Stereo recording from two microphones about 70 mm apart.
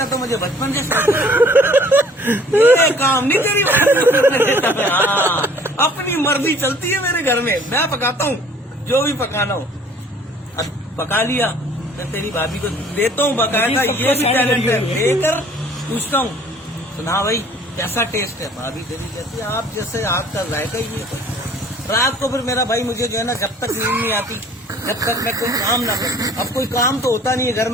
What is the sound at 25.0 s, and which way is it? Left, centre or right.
Speech, right.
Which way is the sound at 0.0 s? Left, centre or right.
Left.